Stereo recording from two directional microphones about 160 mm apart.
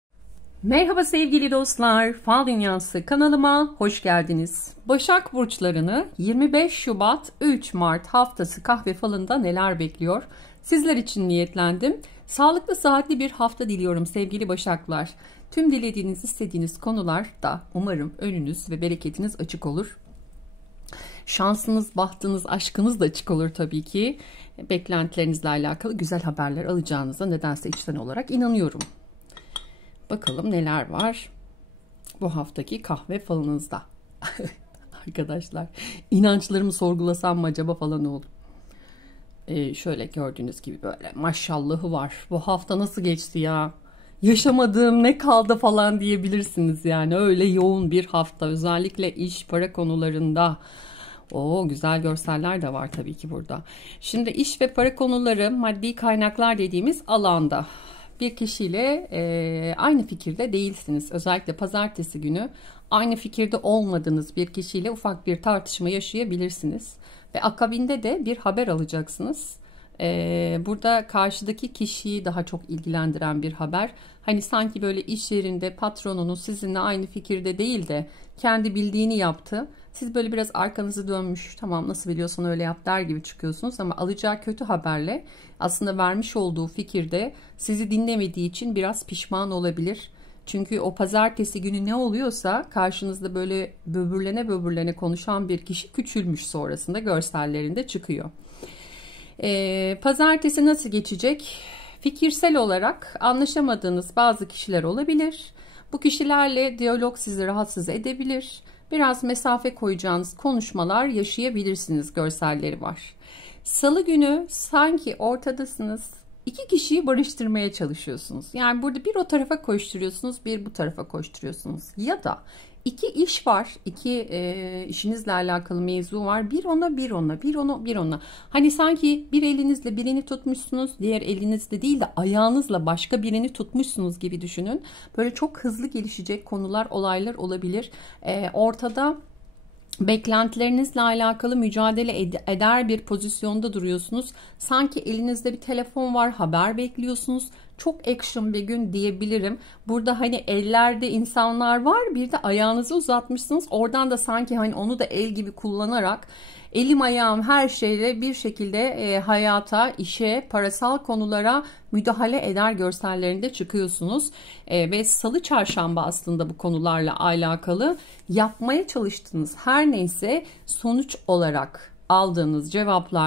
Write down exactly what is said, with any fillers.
Merhaba sevgili dostlar, Fal Dünyası kanalıma hoş geldiniz. Başak burçlarını yirmi beş Şubat üç Mart haftası kahve falında neler bekliyor? Sizler için niyetlendim. Sağlıklı, sıhhatli bir hafta diliyorum sevgili Başaklar. Tüm dilediğiniz, istediğiniz konularda umarım önünüz ve bereketiniz açık olur. Şansınız, bahtınız, aşkınız da açık olur tabii ki. Beklentilerinizle alakalı güzel haberler alacağınıza nedense içten olarak inanıyorum. Bakalım neler var bu haftaki kahve falınızda. Arkadaşlar, inançlarımı sorgulasam mı acaba falan oldu. Ee, şöyle gördüğünüz gibi böyle maşallahı var. Bu hafta nasıl geçti ya? Yaşamadığım ne kaldı falan diyebilirsiniz yani. Öyle yoğun bir hafta. Özellikle iş, para konularında. Oo, güzel görseller de var tabii ki burada. Şimdi iş ve para konuları, maddi kaynaklar dediğimiz alanda bir kişiyle e, aynı fikirde değilsiniz. Özellikle pazartesi günü aynı fikirde olmadığınız bir kişiyle ufak bir tartışma yaşayabilirsiniz. Ve akabinde de bir haber alacaksınız. E, burada karşıdaki kişiyi daha çok ilgilendiren bir haber. Hani sanki böyle iş yerinde patronunuz sizinle aynı fikirde değil de kendi bildiğini yaptı. Siz böyle biraz arkanızı dönmüş, tamam nasıl biliyorsan öyle yap der gibi çıkıyorsunuz ama alacağı kötü haberle aslında vermiş olduğu fikirde sizi dinlemediği için biraz pişman olabilir. Çünkü o pazartesi günü ne oluyorsa karşınızda böyle böbürlene böbürlene konuşan bir kişi küçülmüş, sonrasında görsellerinde çıkıyor. Ee, pazartesi nasıl geçecek? Fikirsel olarak anlaşamadığınız bazı kişiler olabilir. Bu kişilerle diyalog sizi rahatsız edebilir. Biraz mesafe koyacağınız konuşmalar yaşayabilirsiniz görselleri var. Salı günü sanki ortadasınız. İki kişiyi barıştırmaya çalışıyorsunuz. Yani burada bir o tarafa koşturuyorsunuz, bir bu tarafa koşturuyorsunuz. Ya da iki iş var, iki e, işinizle alakalı mevzu var. Bir ona, bir ona, bir ona, bir ona. Hani sanki bir elinizle birini tutmuşsunuz, diğer elinizle değil de ayağınızla başka birini tutmuşsunuz gibi düşünün. Böyle çok hızlı gelişecek konular, olaylar olabilir. E, ortada beklentilerinizle alakalı mücadele ed eder bir pozisyonda duruyorsunuz. Sanki elinizde bir telefon var, haber bekliyorsunuz. Çok action bir gün diyebilirim. Burada hani ellerde insanlar var, bir de ayağınızı uzatmışsınız. Oradan da sanki hani onu da el gibi kullanarak elim ayağım her şeyle bir şekilde e, hayata, işe, parasal konulara müdahale eder görsellerinde çıkıyorsunuz. E, ve salı çarşamba aslında bu konularla alakalı yapmaya çalıştığınız her neyse sonuç olarak aldığınız cevaplar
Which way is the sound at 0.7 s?
20° left (ahead or behind).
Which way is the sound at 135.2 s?
20° left (ahead or behind).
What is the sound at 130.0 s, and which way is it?
Speech, 25° left (ahead or behind).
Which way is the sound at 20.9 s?
20° left (ahead or behind).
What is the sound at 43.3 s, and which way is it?
Speech, 30° left (ahead or behind).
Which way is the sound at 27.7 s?
10° left (ahead or behind).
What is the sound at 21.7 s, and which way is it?
Speech, 20° left (ahead or behind).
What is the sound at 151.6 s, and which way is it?
Speech, 25° left (ahead or behind).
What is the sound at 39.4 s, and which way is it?
Speech, 30° left (ahead or behind).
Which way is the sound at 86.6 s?
25° left (ahead or behind).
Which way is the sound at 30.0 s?
35° left (ahead or behind).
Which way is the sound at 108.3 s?
25° left (ahead or behind).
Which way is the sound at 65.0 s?
30° left (ahead or behind).